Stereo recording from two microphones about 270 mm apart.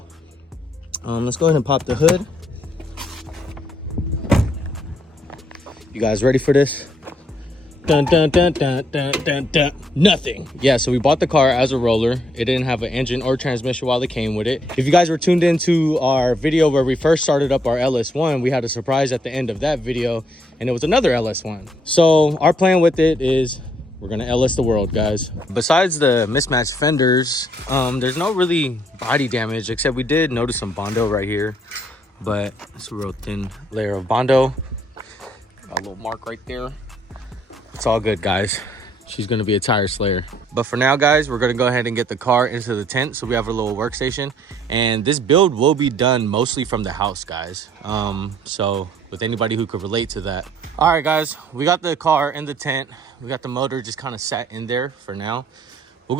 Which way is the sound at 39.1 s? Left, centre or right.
Centre.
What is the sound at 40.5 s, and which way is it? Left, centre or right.
Speech, centre.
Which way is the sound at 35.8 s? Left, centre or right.
Centre.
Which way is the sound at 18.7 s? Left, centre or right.
Centre.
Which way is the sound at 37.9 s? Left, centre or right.
Centre.